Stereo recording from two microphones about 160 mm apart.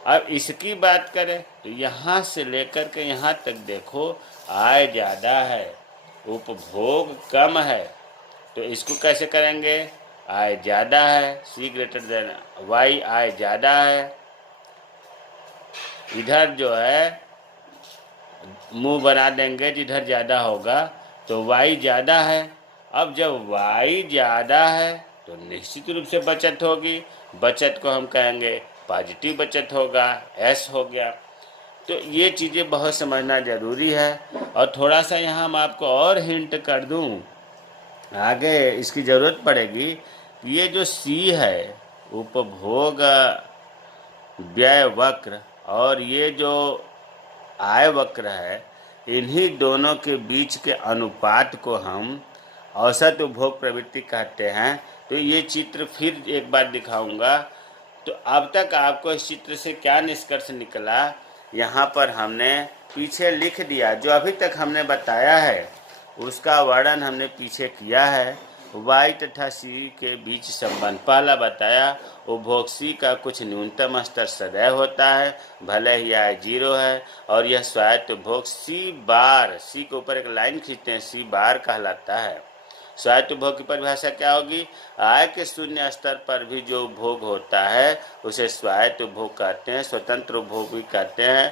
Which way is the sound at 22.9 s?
30° left (ahead or behind).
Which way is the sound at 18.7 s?
30° left (ahead or behind).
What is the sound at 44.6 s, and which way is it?
A man's voice, 25° left (ahead or behind).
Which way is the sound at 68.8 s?
20° left (ahead or behind).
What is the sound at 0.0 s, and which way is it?
Speech, 30° left (ahead or behind).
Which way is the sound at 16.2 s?
30° left (ahead or behind).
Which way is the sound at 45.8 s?
25° left (ahead or behind).